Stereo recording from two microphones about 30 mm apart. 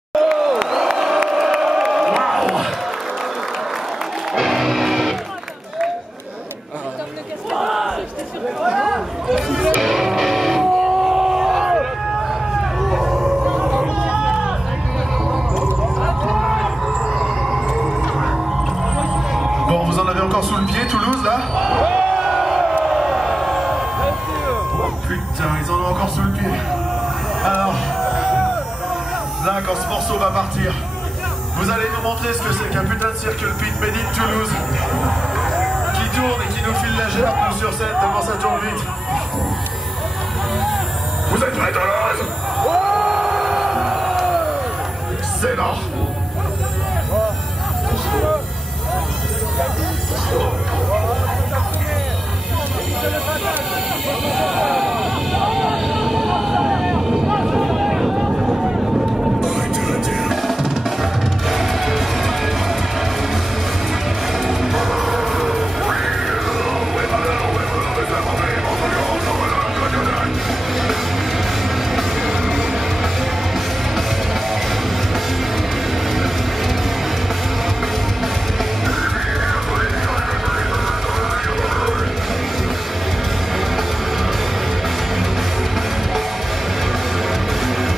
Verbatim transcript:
Bon, vous en avez encore sous le pied, Toulouse, là? Putain, ils en ont encore sous le pied. Alors, là, quand ce morceau va partir, vous allez nous montrer ce que c'est qu'un putain de Circle Pit made in Toulouse qui tourne et qui nous file la gerbe, nous sur scène, tellement ça tourne vite. Vous êtes prêts, Toulouse? Excellent.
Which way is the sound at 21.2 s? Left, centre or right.
Centre.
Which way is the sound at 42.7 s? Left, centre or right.
Centre.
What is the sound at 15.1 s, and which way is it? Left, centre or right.
Heart sounds, centre.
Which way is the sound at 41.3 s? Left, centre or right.
Centre.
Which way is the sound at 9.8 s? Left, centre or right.
Centre.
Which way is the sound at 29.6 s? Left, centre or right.
Centre.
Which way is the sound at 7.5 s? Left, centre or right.
Centre.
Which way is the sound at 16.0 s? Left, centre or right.
Centre.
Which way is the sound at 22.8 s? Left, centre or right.
Centre.